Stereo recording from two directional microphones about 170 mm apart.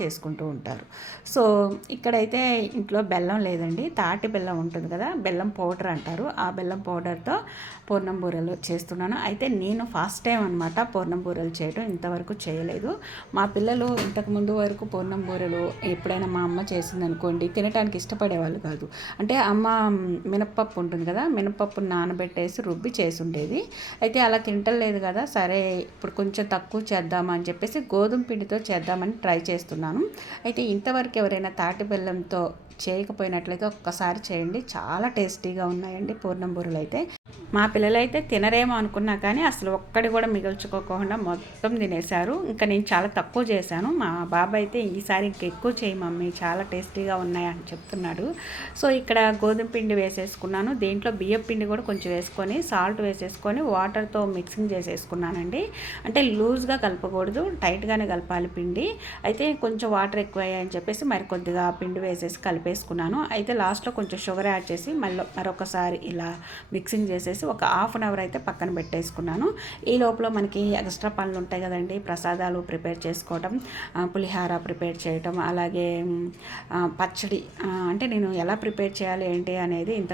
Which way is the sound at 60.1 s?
10° right (ahead or behind).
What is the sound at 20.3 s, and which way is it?
A woman's voice, 20° right (ahead or behind).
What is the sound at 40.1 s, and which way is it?
Speech, 10° right (ahead or behind).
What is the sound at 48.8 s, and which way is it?
Speech, 5° right (ahead or behind).